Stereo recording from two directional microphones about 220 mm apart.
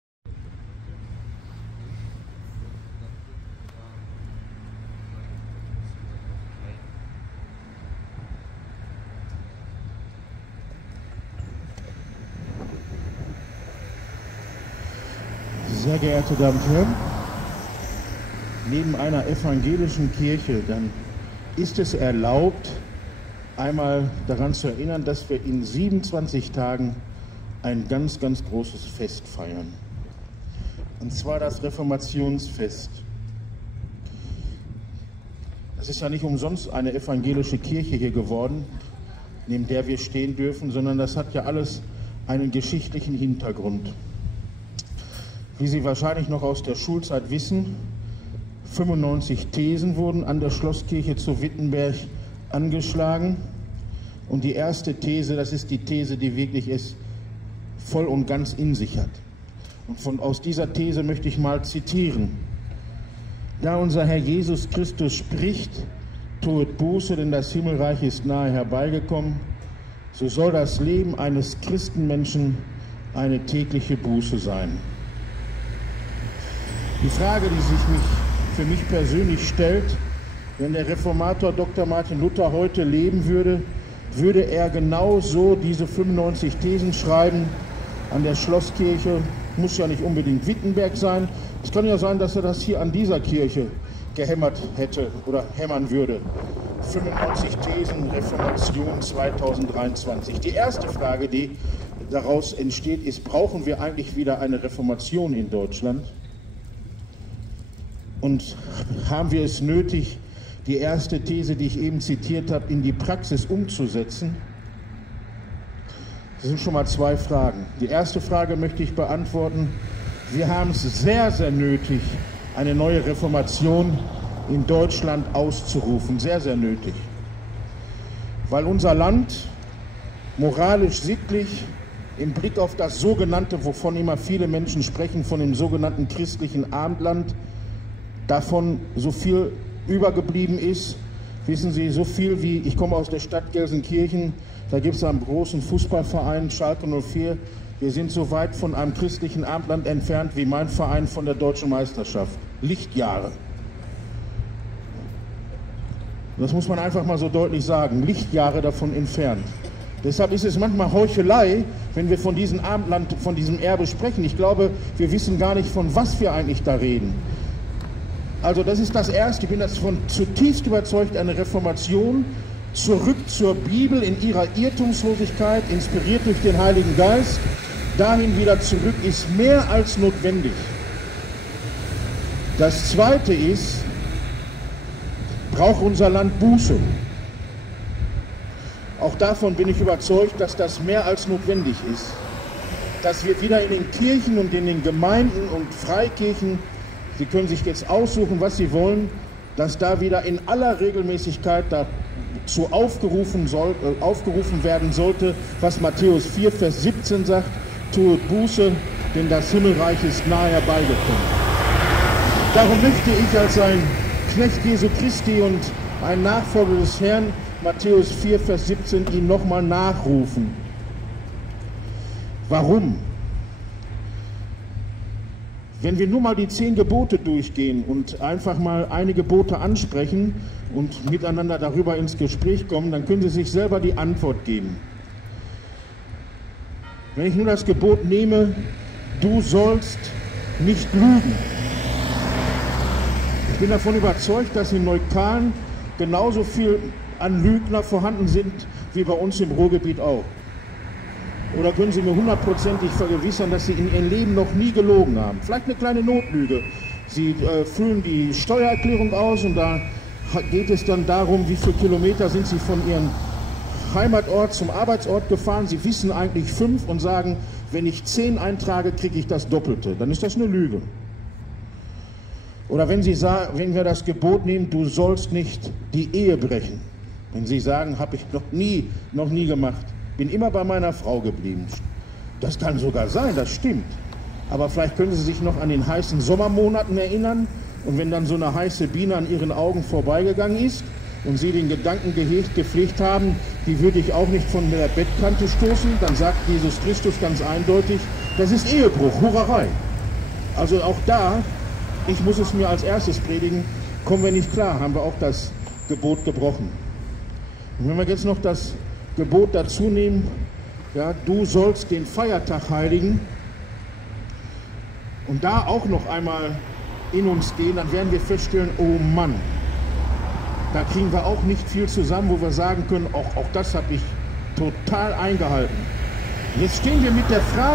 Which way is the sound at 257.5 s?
15° right (ahead or behind).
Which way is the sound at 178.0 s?
15° right (ahead or behind).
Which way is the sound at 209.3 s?
15° right (ahead or behind).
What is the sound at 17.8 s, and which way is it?
Vehicle, 40° left (ahead or behind).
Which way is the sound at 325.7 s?
45° right (ahead or behind).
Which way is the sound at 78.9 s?
15° right (ahead or behind).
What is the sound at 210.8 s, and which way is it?
Speech, 30° right (ahead or behind).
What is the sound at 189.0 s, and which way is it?
Speech, 15° right (ahead or behind).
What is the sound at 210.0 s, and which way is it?
Speech, 35° right (ahead or behind).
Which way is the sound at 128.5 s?
15° right (ahead or behind).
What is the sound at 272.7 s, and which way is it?
Speech, 15° right (ahead or behind).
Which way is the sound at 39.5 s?
15° right (ahead or behind).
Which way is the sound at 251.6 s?
15° right (ahead or behind).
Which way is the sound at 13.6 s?
45° right (ahead or behind).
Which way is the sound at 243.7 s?
15° right (ahead or behind).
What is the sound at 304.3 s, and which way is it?
Speech, 15° right (ahead or behind).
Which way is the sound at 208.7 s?
45° right (ahead or behind).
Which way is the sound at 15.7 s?
15° right (ahead or behind).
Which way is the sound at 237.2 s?
15° right (ahead or behind).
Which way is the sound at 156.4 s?
15° right (ahead or behind).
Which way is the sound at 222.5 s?
15° right (ahead or behind).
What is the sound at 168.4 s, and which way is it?
A man's voice, 15° right (ahead or behind).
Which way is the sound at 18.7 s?
15° right (ahead or behind).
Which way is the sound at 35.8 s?
15° right (ahead or behind).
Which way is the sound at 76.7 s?
35° right (ahead or behind).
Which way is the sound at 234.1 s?
15° right (ahead or behind).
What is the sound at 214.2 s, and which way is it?
A man's voice, 15° right (ahead or behind).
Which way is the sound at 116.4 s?
15° right (ahead or behind).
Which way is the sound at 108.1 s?
15° right (ahead or behind).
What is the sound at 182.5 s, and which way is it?
A man's voice, 15° right (ahead or behind).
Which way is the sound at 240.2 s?
45° right (ahead or behind).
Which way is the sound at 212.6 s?
15° right (ahead or behind).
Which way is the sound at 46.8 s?
15° right (ahead or behind).